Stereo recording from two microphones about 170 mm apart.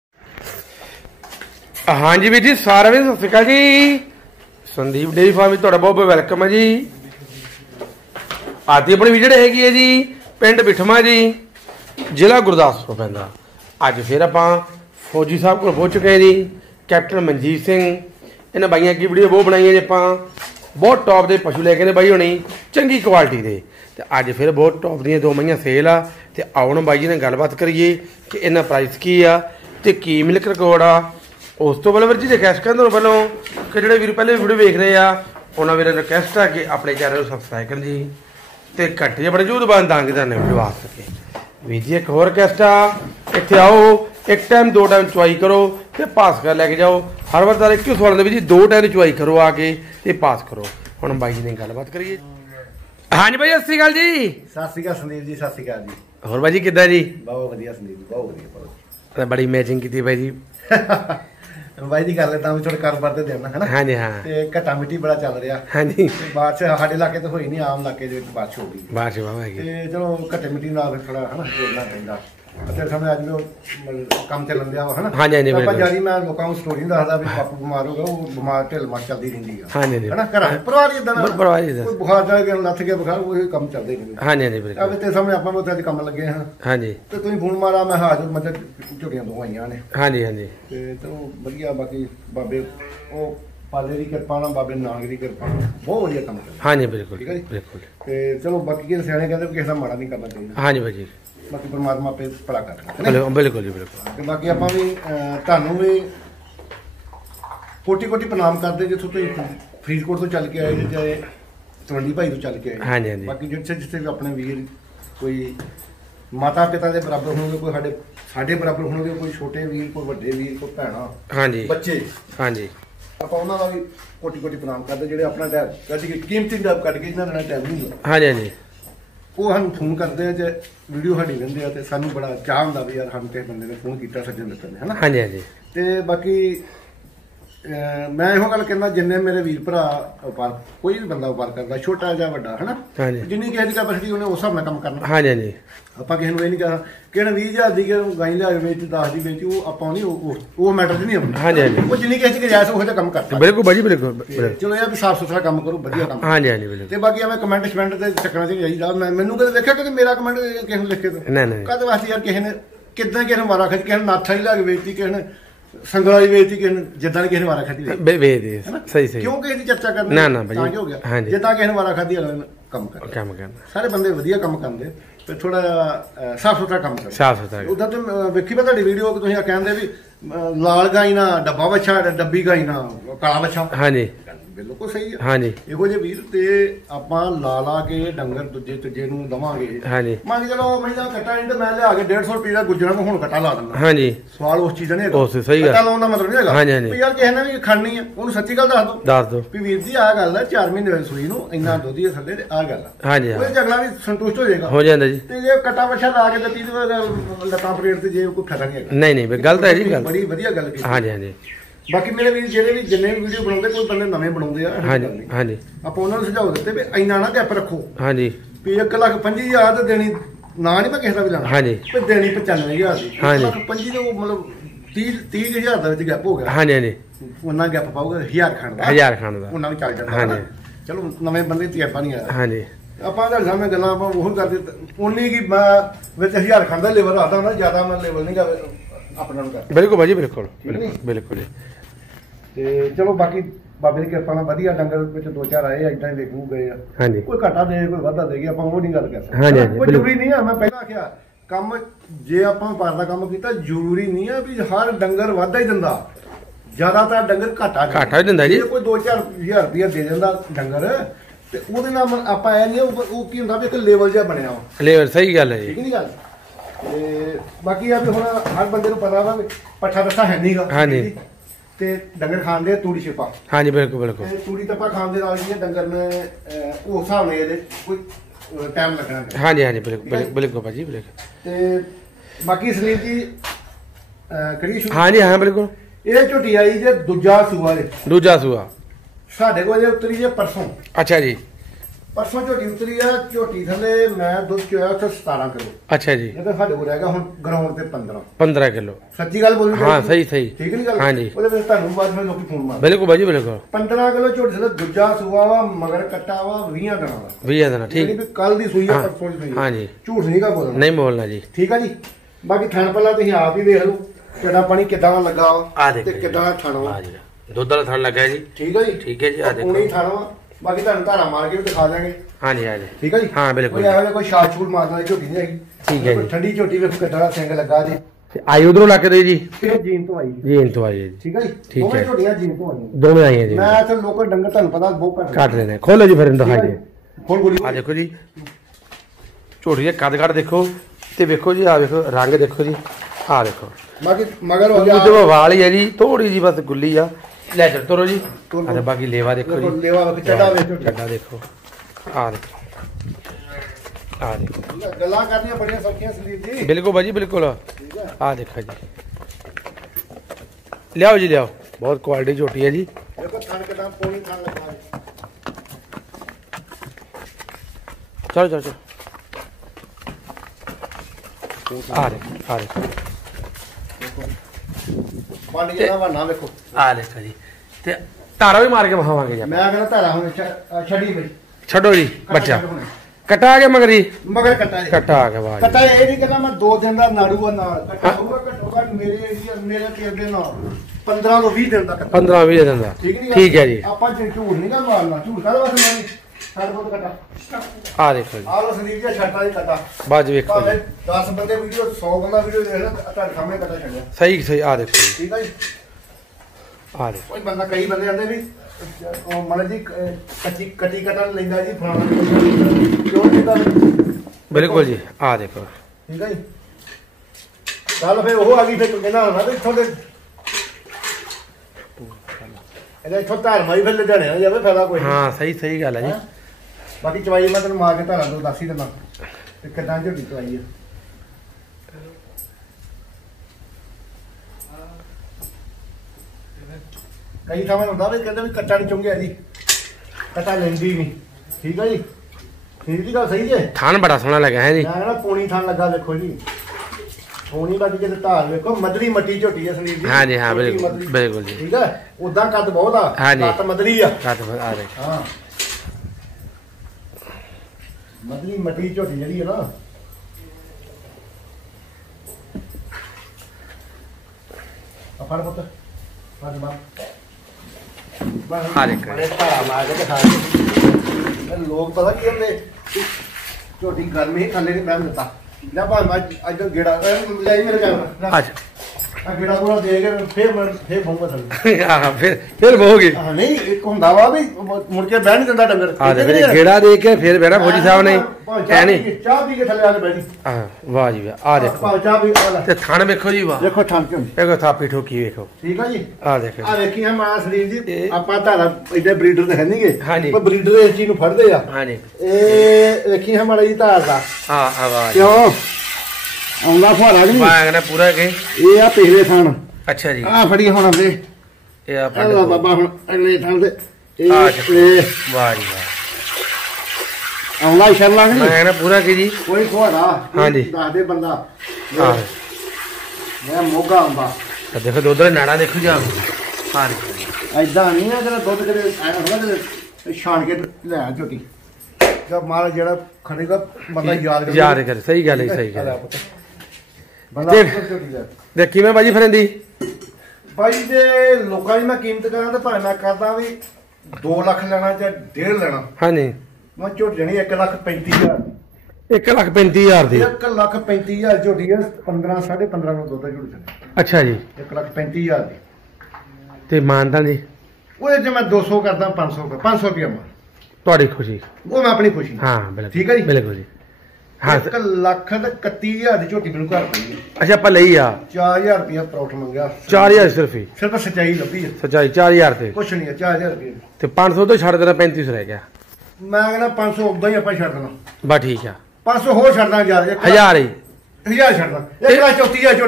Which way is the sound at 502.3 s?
20° left (ahead or behind).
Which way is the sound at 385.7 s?
35° left (ahead or behind).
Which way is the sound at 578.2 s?
Centre (ahead or behind).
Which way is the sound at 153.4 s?
15° left (ahead or behind).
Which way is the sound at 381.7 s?
Centre (ahead or behind).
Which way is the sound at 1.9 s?
5° left (ahead or behind).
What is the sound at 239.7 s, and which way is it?
A man's voice, 5° right (ahead or behind).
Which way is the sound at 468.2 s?
15° right (ahead or behind).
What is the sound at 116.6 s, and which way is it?
Speech, centre (ahead or behind).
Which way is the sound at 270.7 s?
5° right (ahead or behind).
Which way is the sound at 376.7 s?
10° right (ahead or behind).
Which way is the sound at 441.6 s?
5° left (ahead or behind).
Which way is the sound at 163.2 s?
5° left (ahead or behind).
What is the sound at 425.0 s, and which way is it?
Speech, 5° right (ahead or behind).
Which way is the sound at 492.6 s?
15° left (ahead or behind).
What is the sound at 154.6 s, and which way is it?
Speech, 5° right (ahead or behind).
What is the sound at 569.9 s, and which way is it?
A man's voice, 15° right (ahead or behind).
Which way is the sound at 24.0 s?
Centre (ahead or behind).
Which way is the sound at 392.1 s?
Centre (ahead or behind).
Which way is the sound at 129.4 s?
5° left (ahead or behind).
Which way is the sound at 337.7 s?
15° left (ahead or behind).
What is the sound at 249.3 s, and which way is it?
A man's voice, 25° right (ahead or behind).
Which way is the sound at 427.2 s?
10° left (ahead or behind).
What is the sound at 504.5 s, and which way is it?
Speech, centre (ahead or behind).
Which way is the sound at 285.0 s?
15° right (ahead or behind).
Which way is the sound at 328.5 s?
20° right (ahead or behind).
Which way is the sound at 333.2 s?
15° right (ahead or behind).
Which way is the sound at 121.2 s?
Centre (ahead or behind).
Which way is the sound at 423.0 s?
15° left (ahead or behind).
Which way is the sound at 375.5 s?
40° left (ahead or behind).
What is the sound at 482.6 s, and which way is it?
A man's voice, 10° right (ahead or behind).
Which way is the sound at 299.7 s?
5° right (ahead or behind).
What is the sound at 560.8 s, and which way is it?
Speech, 20° right (ahead or behind).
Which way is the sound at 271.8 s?
10° left (ahead or behind).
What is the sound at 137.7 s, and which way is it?
A man's voice, 10° left (ahead or behind).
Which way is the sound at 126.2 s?
10° left (ahead or behind).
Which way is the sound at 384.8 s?
15° right (ahead or behind).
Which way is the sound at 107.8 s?
Centre (ahead or behind).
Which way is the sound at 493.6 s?
40° left (ahead or behind).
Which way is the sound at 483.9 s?
15° left (ahead or behind).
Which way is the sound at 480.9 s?
5° left (ahead or behind).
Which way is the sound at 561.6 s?
Centre (ahead or behind).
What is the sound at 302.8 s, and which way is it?
A man's voice, 10° right (ahead or behind).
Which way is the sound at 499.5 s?
15° left (ahead or behind).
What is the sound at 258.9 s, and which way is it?
Speech, 10° left (ahead or behind).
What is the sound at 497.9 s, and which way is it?
Speech, centre (ahead or behind).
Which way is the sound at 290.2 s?
5° left (ahead or behind).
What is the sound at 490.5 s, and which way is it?
Speech, 5° right (ahead or behind).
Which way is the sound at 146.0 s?
10° left (ahead or behind).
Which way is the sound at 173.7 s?
Centre (ahead or behind).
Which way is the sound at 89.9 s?
15° right (ahead or behind).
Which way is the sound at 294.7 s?
10° left (ahead or behind).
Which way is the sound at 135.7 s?
15° left (ahead or behind).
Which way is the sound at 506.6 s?
50° left (ahead or behind).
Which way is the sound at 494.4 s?
20° left (ahead or behind).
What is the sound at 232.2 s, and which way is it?
A man's voice, 15° left (ahead or behind).